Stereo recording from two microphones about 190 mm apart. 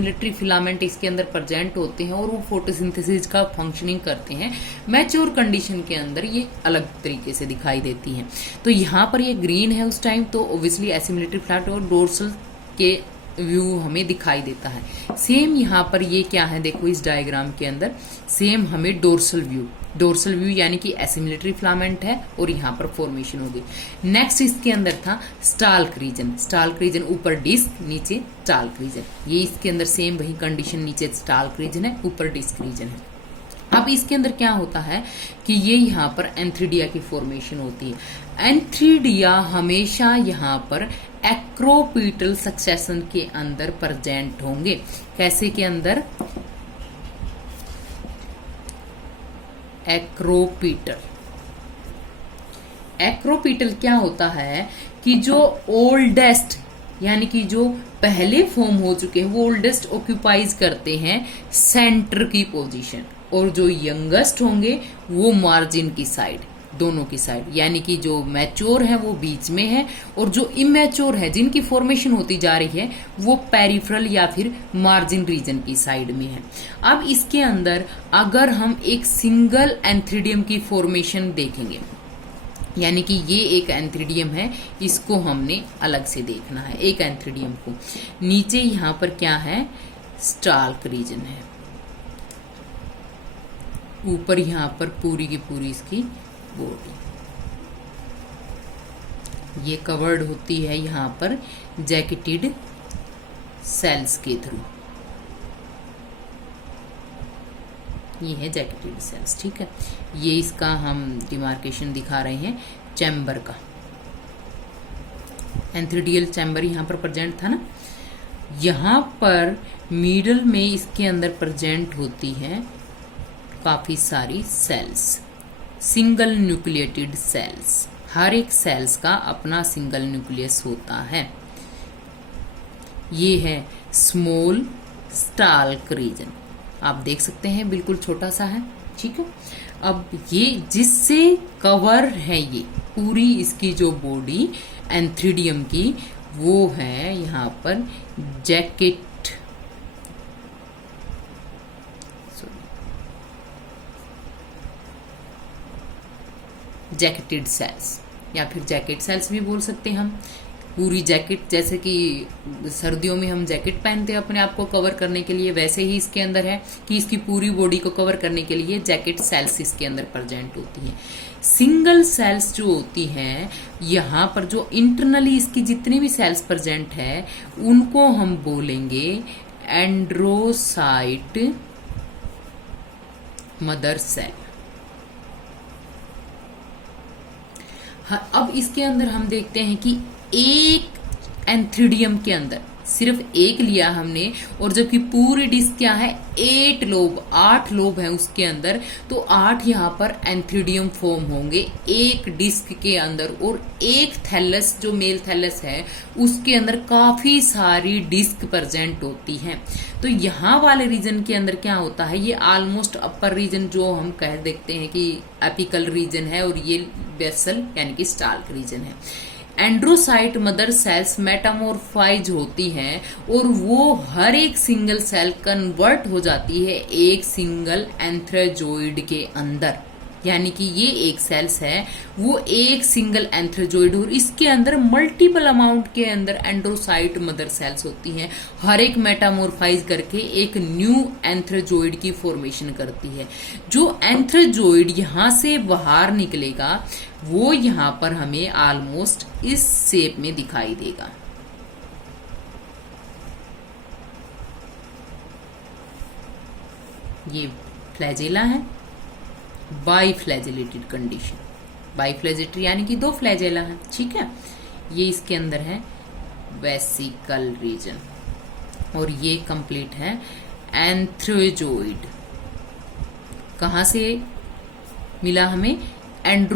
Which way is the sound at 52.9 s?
55° left (ahead or behind).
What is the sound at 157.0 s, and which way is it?
Speech, 55° left (ahead or behind).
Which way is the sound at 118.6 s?
60° left (ahead or behind).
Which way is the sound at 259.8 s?
60° left (ahead or behind).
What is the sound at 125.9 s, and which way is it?
A woman's voice, 60° left (ahead or behind).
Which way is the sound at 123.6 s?
60° left (ahead or behind).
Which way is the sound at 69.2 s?
55° left (ahead or behind).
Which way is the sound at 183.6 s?
60° left (ahead or behind).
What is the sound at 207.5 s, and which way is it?
A woman's voice, 60° left (ahead or behind).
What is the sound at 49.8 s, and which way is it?
Speech, 60° left (ahead or behind).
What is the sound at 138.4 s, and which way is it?
Speech, 60° left (ahead or behind).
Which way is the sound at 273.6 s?
60° left (ahead or behind).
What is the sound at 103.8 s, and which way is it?
Speech, 60° left (ahead or behind).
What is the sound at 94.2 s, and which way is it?
Speech, 60° left (ahead or behind).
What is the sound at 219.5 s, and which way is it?
A woman's voice, 60° left (ahead or behind).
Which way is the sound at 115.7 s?
60° left (ahead or behind).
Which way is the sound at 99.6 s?
60° left (ahead or behind).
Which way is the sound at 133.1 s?
60° left (ahead or behind).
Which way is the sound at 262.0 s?
60° left (ahead or behind).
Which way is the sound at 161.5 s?
60° left (ahead or behind).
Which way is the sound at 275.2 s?
60° left (ahead or behind).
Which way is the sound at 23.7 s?
55° left (ahead or behind).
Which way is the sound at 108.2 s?
60° left (ahead or behind).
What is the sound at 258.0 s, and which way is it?
A woman's voice, 65° left (ahead or behind).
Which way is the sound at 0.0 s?
50° left (ahead or behind).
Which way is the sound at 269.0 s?
65° left (ahead or behind).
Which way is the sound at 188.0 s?
60° left (ahead or behind).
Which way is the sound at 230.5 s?
60° left (ahead or behind).